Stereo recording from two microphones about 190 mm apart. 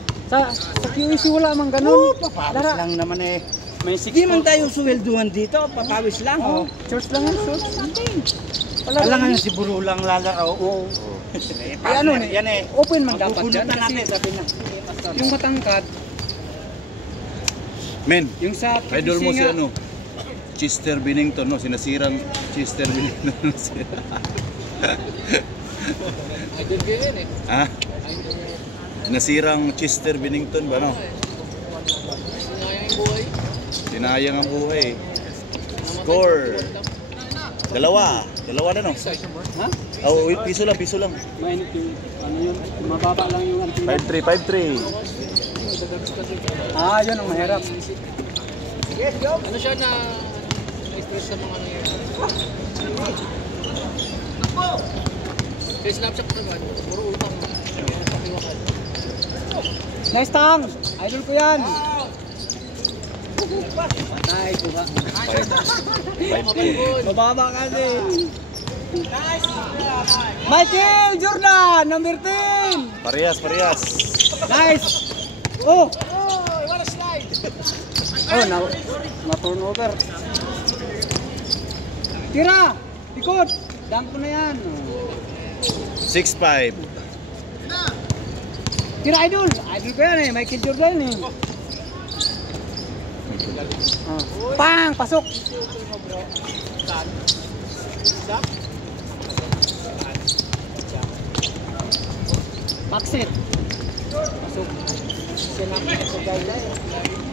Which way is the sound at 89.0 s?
45° left (ahead or behind).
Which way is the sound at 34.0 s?
60° left (ahead or behind).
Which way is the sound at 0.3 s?
25° left (ahead or behind).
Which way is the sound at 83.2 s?
45° left (ahead or behind).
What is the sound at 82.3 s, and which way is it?
Speech, 55° left (ahead or behind).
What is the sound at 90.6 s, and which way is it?
Speech, 25° left (ahead or behind).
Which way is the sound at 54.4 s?
25° left (ahead or behind).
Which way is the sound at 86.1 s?
60° left (ahead or behind).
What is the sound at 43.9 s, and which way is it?
Speech, 10° right (ahead or behind).